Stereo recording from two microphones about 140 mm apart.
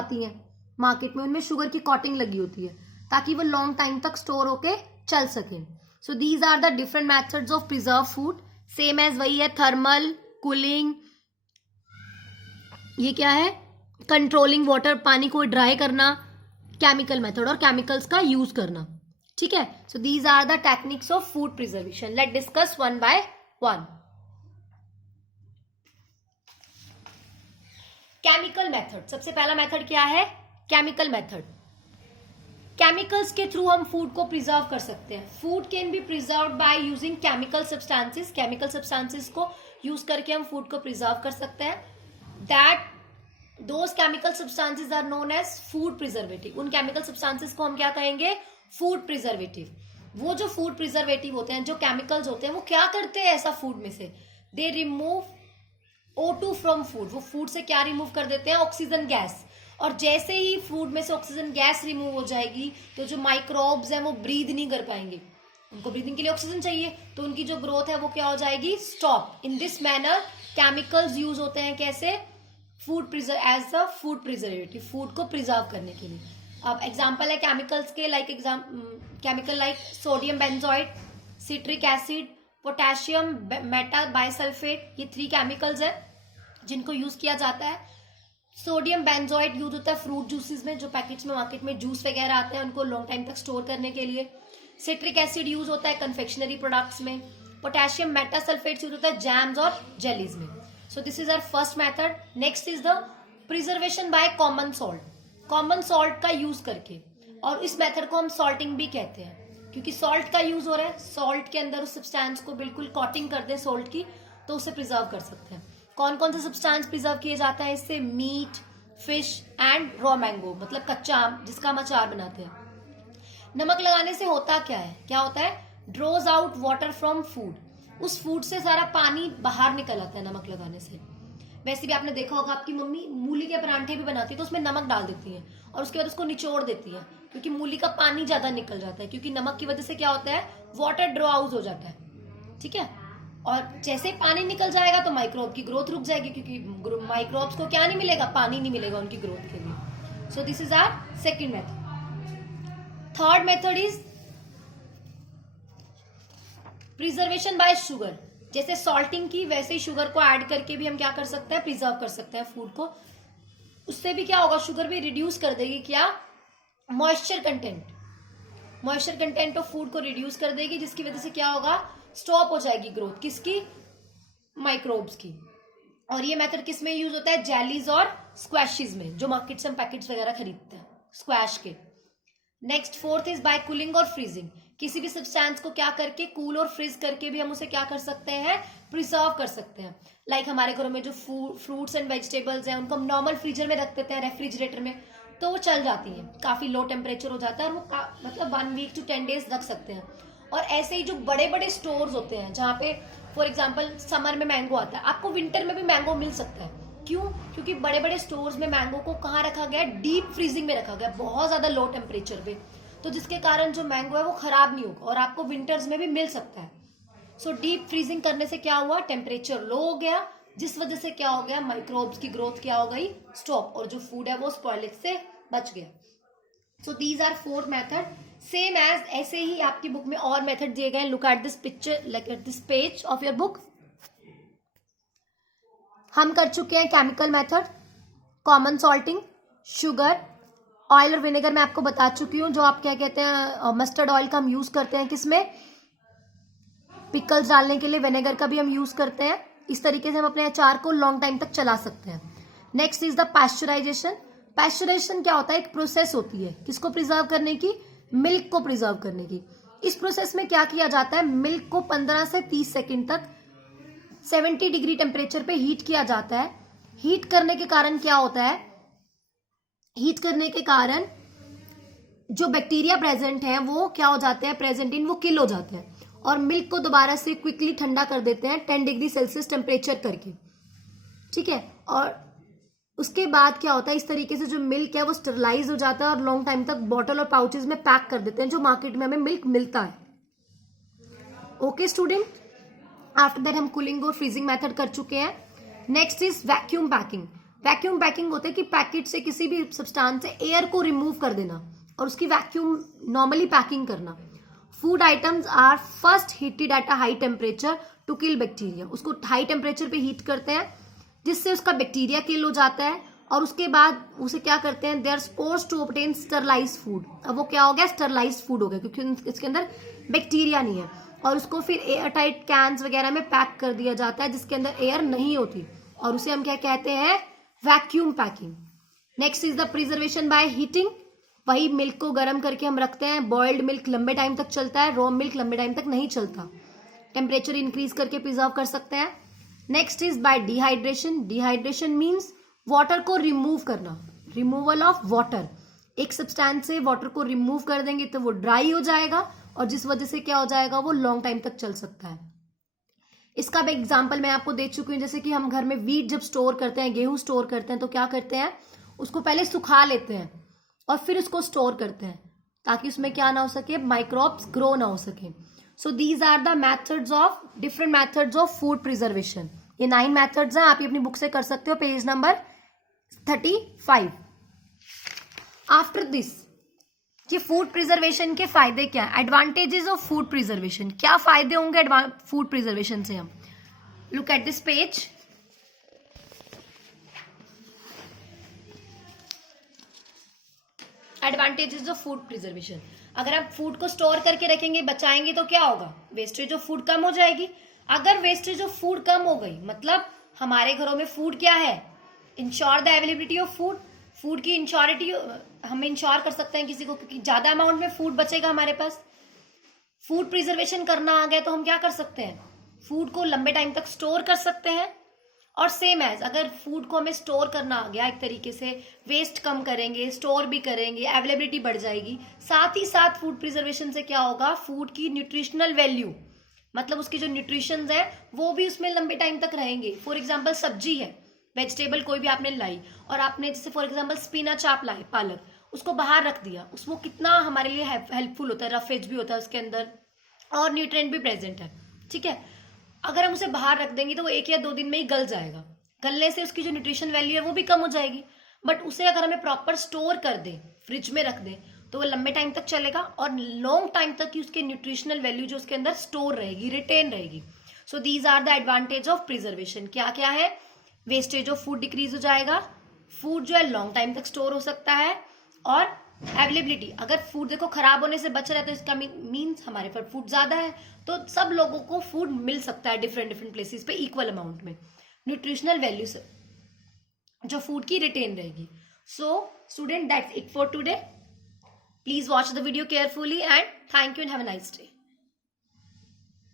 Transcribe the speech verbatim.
आती हैं मार्केट में, उनमें शुगर की कोटिंग लगी होती है ताकि वो लॉन्ग टाइम तक स्टोर होके चल सके। So these are the different methods of preserve food. Same as वही है, थर्मल, कूलिंग, ये क्या है, कंट्रोलिंग वाटर, पानी को ड्राई करना, केमिकल मेथड और केमिकल्स का यूज करना। ठीक है, so these are the techniques of food preservation. Let discuss one by one. Chemical method, सबसे पहला मेथड क्या है, केमिकल मेथड। केमिकल्स के थ्रू हम फूड को प्रिजर्व कर सकते हैं। Food can be preserved by using chemical substances, chemical substances को यूज करके हम फूड को प्रिजर्व कर सकते हैं। That those chemical substances are known as food preservative. उन केमिकल सब्सटेंसेस को हम क्या कहेंगे, फूड प्रिजर्वेटिव। वो जो फूड प्रिजर्वेटिव होते हैं, जो केमिकल्स होते हैं, वो क्या करते हैं ऐसा फूड में से, they remove O two from food. वो फूड से क्या रिमूव कर देते हैं, ऑक्सीजन गैस। और जैसे ही फूड में से ऑक्सीजन गैस रिमूव हो जाएगी तो जो माइक्रोब्स हैं वो ब्रीद नहीं कर पाएंगे, उनको ब्रीदिंग के लिए ऑक्सीजन चाहिए, तो उनकी जो ग्रोथ है वो क्या हो जाएगी, stop. In this manner chemicals use होते हैं कैसे, food preserve as a food preservative, food को प्रिजर्व करने के लिए। अब एग्जांपल है केमिकल्स के, like exam chemical like sodium benzoate, citric acid, potassium Meta bisulphate, ये थ्री केमिकल्स है जिनको यूज किया जाता है। सोडियम बेंजोइड यूज होता है फ्रूट जूसेस में, जो पैकेट्स में मार्केट में जूस वगैरह आते हैं उनको लॉन्ग टाइम तक स्टोर करने के लिए। सिट्रिक एसिड यूज होता है कन्फेक्शनरी प्रोडक्ट्स में। पोटेशियम मेटासल्फेट यूज होता है जैम्स और जेलीज में। So this is our first method. Next is the preservation by common salt, common salt का यूज करके, और इस मेथड को हम सॉल्टिंग भी कहते हैं क्योंकि सॉल्ट का यूज हो रहा है। सॉल्ट के अंदर उस सब्सटेंस को बिल्कुल कोटिंग कर दे सॉल्ट की, तो उसे प्रिजर्व कर सकते हैं। कौन कौन से सब्सटेंस प्रिजर्व किए जाते हैं इससे, meet, fish and raw mango, मतलब कच्चा आम जिसका हम अचार बनाते हैं। नमक लगाने से होता क्या है, क्या होता है, drawers out water from food. उस फूड से सारा पानी बाहर निकल आता है नमक लगाने से। वैसे भी आपने देखा होगा आपकी मम्मी मूली के परांठे भी बनाती है तो उसमें नमक डाल देती है और उसके बाद उसको निचोड़ देती है क्योंकि मूली का पानी ज्यादा निकल जाता है, क्योंकि नमक की वजह से क्या होता है, वाटर ड्रॉ आउट हो जाता है। ठीक है, और जैसे पानी निकल जाएगा तो माइक्रोब की ग्रोथ रुक जाएगी क्योंकि माइक्रोब्स को क्या नहीं मिलेगा, पानी नहीं मिलेगा उनकी ग्रोथ के लिए। So this is our second method. Third method is preservation bye sugar. जैसे सॉल्टिंग की वैसे ही शुगर को ऐड करके भी हम क्या कर सकते हैं, प्रिजर्व कर सकते हैं फूड को। उससे भी क्या होगा, शुगर भी रिड्यूस कर देगी क्या, moisture content, moisture content of food को रिड्यूस कर देगी, जिसकी वजह से क्या होगा, स्टॉप हो जाएगी ग्रोथ किसकी, माइक्रोब्स की। और ये मेथड किस में यूज होता है, जेलीज और स्क्वैशेस में, जो मार्केट से हम पैकेट्स वगैरह खरीदते हैं स्क्वैश के। Next fourth is by cooling और फ्रीजिंग। किसी भी सब्सटेंस को क्या करके, कूल और फ्रीज करके भी हम उसे क्या कर सकते हैं, प्रिजर्व कर सकते हैं। लाइक like हमारे घरों में जो फ्रूट्स एंड वेजिटेबल्स हैं उनको हम नॉर्मल फ्रीजर में रख देते हैं, रेफ्रिजरेटर में, तो वो चल जाती हैं, काफी लो टेम्परेचर हो जाता है और वो मतलब one week to ten days रख सकते हैं। और ऐसे ही जो बड़े बड़े स्टोर्स होते हैं जहाँ पे फॉर एग्जांपल समर में मैंगो आता है, आपको विंटर में भी मैंगो मिल सकता है। क्यों, क्योंकि बड़े बड़े स्टोर्स में मैंगो को कहाँ रखा गया, डीप फ्रीजिंग में रखा गया, बहुत ज्यादा लो टेम्परेचर पे, तो जिसके कारण जो मैंगो है वो खराब नहीं होगा और आपको विंटर्स में भी मिल सकता है। सो डीप फ्रीजिंग करने से क्या हुआ, टेम्परेचर लो हो गया, जिस वजह से क्या हो गया, माइक्रोब्स की ग्रोथ क्या हो गई, स्टॉप, और जो फूड है वो स्पॉइलेज से बच गया। So these are four method same as. ऐसे ही आपकी बुक में और मेथड दिए गए, look at this picture, look at this page of your book. हम कर चुके हैं chemical method, common salting, sugar, oil और विनेगर मैं आपको बता चुकी हूँ, जो आप क्या कहते हैं मस्टर्ड ऑयल का हम यूज करते हैं किसमें, पिकल्स डालने के लिए विनेगर का भी हम यूज करते हैं। इस तरीके से हम अपने अचार को लॉन्ग टाइम तक चला सकते हैं। Next is the pasteurisation. Pasteurisation क्या होता है? एक प्रोसेस होती है किसको प्रिजर्व करने की? मिल्क को प्रिजर्व करने की। इस प्रोसेस में क्या किया जाता है? मिल्क को पंद्रह से तीस सेकंड तक सत्तर डिग्री टेम्परेचर पे हीट किया जाता है। हीट करने के कारण क्या होता है? हीट करने के कारण जो बैक्टीरिया प्रेजेंट हैं वो क्या हो जाते हैं? प्रेजेंट इन वो किल हो जाते हैं और मिल्क को दोबारा से क्विकली ठंडा कर देते हैं टेन डिग्री सेल्सियस टेम्परेचर करके, ठीक है। और उसके बाद क्या होता है? इस तरीके से जो मिल्क है वो स्टरलाइज हो जाता है और लॉन्ग टाइम तक बॉटल और पाउचेस में पैक कर देते हैं जो मार्केट में हमें मिल्क मिलता है। ओके स्टूडेंट, आफ्टर दैट हम कूलिंग और फ्रीजिंग मेथड कर चुके हैं। Next is vacuum packing. Vacuum packing होता है कि पैकेट से किसी भी सब्सटेंस से एयर को रिमूव कर देना और उसकी वैक्यूम नॉर्मली पैकिंग करना। Food items are first heated at a high temperature to kill bacteria. उसको हाई टेम्परेचर पे हीट करते हैं जिससे उसका बैक्टीरिया किल हो जाता है और उसके बाद उसे क्या करते हैं? They are supposed to obtain sterilised food. अब वो क्या हो गया? स्टरलाइज्ड फूड हो गया क्योंकि इसके अंदर बैक्टीरिया नहीं है और उसको फिर एयर टाइट कैंस वगैरह में पैक कर दिया जाता है जिसके अंदर एयर नहीं होती और उसे हम क्या कहते हैं? Vacuum packing. Next is the preservation by heating. वही मिल्क को गर्म करके हम रखते हैं। बॉइल्ड मिल्क लंबे टाइम तक चलता है, रॉ मिल्क लंबे टाइम तक नहीं चलता। टेम्परेचर इंक्रीज करके प्रिजर्व कर सकते हैं। Next is by dehydration. Dehydration means water को रिमूव करना, रिमूवल ऑफ वाटर। एक सब्सटेंस से वाटर को रिमूव कर देंगे तो वो ड्राई हो जाएगा और जिस वजह से क्या हो जाएगा? वो लॉन्ग टाइम तक चल सकता है। इसका भी एग्जाम्पल मैं आपको दे चुकी हूँ। जैसे कि हम घर में वीट जब स्टोर करते हैं, गेहूं स्टोर करते हैं तो क्या करते हैं? उसको पहले सुखा लेते हैं और फिर उसको स्टोर करते हैं ताकि उसमें क्या ना हो सके? माइक्रोब्स ग्रो ना हो सके। So these are the methods of different methods of food preservation. ये नाइन मेथड्स हैं, आप ये अपनी बुक से कर सकते हो, page number thirty five. After this ये फूड प्रिजर्वेशन के फायदे क्या है? Advantages of food preservation. क्या फायदे होंगे फूड प्रिजर्वेशन से? हम look at this page. Advantages of food preservation. अगर आप फूड को स्टोर करके रखेंगे, बचाएंगे तो क्या होगा? वेस्टेज ऑफ फूड कम हो जाएगी। अगर वेस्टेज ऑफ फूड कम हो गई मतलब हमारे घरों में फूड क्या है? Ensure the availability of food. Food की इंश्योरिटी हम इंश्योर कर सकते हैं किसी को क्योंकि ज्यादा अमाउंट में फूड बचेगा हमारे पास। फूड प्रिजर्वेशन करना आ गया तो हम क्या कर सकते हैं? फूड को लंबे टाइम तक स्टोर कर सकते हैं। और सेम एज अगर फूड को हमें स्टोर करना आ गया, एक तरीके से वेस्ट कम करेंगे, स्टोर भी करेंगे, अवेलेबिलिटी बढ़ जाएगी। साथ ही साथ फूड प्रिजर्वेशन से क्या होगा? फूड की न्यूट्रिशनल वैल्यू मतलब उसकी जो न्यूट्रिशंस है वो भी उसमें लंबे टाइम तक रहेंगे। फॉर एग्जाम्पल सब्जी है, वेजिटेबल कोई भी आपने लाई और आपने जैसे फॉर एग्जाम्पल स्पिनच आप लाए, पालक, उसको बाहर रख दिया, उसको कितना हमारे लिए हेल्पफुल होता है, रफेज भी होता है उसके अंदर और न्यूट्रिएंट भी प्रेजेंट है, ठीक है। अगर हम उसे बाहर रख देंगे तो वो एक या दो दिन में ही गल जाएगा। गलने से उसकी जो न्यूट्रिशन वैल्यू है वो भी कम हो जाएगी। बट उसे अगर हमें प्रॉपर स्टोर कर दें, फ्रिज में रख दें, तो वो लंबे टाइम तक चलेगा और लॉन्ग टाइम तक की उसके न्यूट्रिशनल वैल्यू जो उसके अंदर स्टोर रहेगी, रिटेन रहेगी। So these are the advantage of preservation. क्या क्या है? वेस्टेज ऑफ फूड डिक्रीज हो जाएगा, फूड जो है लॉन्ग टाइम तक स्टोर हो सकता है और अवेलेबिलिटी, अगर फूड देखो खराब होने से बच रहा है तो इसका मीन्स हमारे पास फूड ज्यादा है तो सब लोगों को फूड मिल सकता है डिफरेंट डिफरेंट प्लेसेस पे इक्वल अमाउंट में। न्यूट्रिशनल वैल्यू से जो फूड की रिटेन रहेगी। So student that's it for today. Please watch the video carefully and thank you and have a nice day.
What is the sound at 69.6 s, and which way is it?
A woman's voice, 50° right (ahead or behind).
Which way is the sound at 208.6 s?
45° right (ahead or behind).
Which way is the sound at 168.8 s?
50° right (ahead or behind).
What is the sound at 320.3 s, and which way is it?
A woman's voice, 25° right (ahead or behind).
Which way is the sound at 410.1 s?
55° right (ahead or behind).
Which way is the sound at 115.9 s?
45° right (ahead or behind).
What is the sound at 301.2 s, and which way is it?
A woman's voice, 25° right (ahead or behind).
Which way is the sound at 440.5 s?
45° right (ahead or behind).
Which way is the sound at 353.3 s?
30° right (ahead or behind).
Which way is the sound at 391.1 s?
40° right (ahead or behind).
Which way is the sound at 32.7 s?
45° right (ahead or behind).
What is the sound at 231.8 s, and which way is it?
A woman's voice, 45° right (ahead or behind).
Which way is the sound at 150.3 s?
55° right (ahead or behind).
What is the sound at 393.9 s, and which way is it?
A woman's voice, 55° right (ahead or behind).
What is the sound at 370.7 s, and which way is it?
A woman's voice, 20° right (ahead or behind).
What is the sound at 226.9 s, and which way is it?
A woman's voice, 65° right (ahead or behind).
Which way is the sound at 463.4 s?
50° right (ahead or behind).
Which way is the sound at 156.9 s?
45° right (ahead or behind).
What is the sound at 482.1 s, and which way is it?
A woman's voice, 55° right (ahead or behind).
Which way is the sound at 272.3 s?
30° right (ahead or behind).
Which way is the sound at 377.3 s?
20° right (ahead or behind).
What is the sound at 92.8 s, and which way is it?
A woman's voice, 50° right (ahead or behind).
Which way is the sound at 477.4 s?
55° right (ahead or behind).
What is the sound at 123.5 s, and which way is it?
A woman's voice, 50° right (ahead or behind).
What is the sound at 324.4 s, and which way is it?
A woman's voice, 30° right (ahead or behind).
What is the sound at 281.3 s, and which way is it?
A woman's voice, 25° right (ahead or behind).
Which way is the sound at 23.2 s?
35° right (ahead or behind).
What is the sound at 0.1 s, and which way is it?
A woman's voice, 25° right (ahead or behind).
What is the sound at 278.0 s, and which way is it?
A woman's voice, 30° right (ahead or behind).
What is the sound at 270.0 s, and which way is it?
A woman's voice, 25° right (ahead or behind).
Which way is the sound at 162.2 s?
50° right (ahead or behind).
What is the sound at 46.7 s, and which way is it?
A woman's voice, 45° right (ahead or behind).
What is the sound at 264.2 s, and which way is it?
A woman's voice, 25° right (ahead or behind).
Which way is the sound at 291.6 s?
20° right (ahead or behind).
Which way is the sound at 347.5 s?
25° right (ahead or behind).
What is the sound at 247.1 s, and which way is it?
A woman's voice, 20° right (ahead or behind).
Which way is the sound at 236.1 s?
25° right (ahead or behind).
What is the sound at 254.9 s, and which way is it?
A woman's voice, 20° right (ahead or behind).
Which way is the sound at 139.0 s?
45° right (ahead or behind).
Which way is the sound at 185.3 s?
50° right (ahead or behind).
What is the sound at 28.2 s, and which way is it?
A woman's voice, 50° right (ahead or behind).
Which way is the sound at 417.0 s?
50° right (ahead or behind).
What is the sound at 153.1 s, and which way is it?
A woman's voice, 50° right (ahead or behind).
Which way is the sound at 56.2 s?
55° right (ahead or behind).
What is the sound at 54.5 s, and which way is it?
A woman's voice, 55° right (ahead or behind).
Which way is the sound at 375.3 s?
25° right (ahead or behind).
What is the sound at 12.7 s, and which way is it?
A woman's voice, 20° right (ahead or behind).